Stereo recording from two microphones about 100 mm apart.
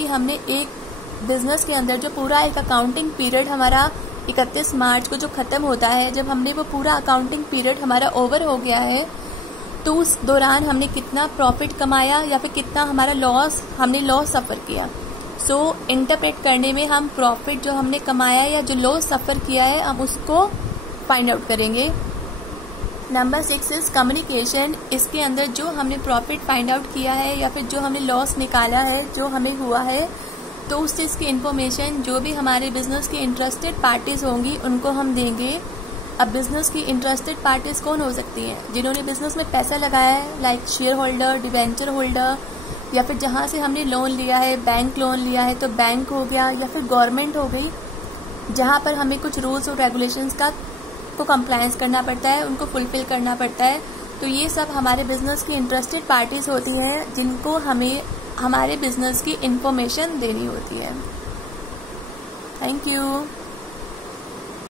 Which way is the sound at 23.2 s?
30° left (ahead or behind).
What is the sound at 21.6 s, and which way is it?
A woman's voice, 40° left (ahead or behind).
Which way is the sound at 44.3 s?
35° left (ahead or behind).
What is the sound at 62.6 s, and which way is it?
A woman's voice, 35° left (ahead or behind).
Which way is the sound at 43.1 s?
40° left (ahead or behind).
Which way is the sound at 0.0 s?
40° left (ahead or behind).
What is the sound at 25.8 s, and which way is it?
A woman's voice, 55° left (ahead or behind).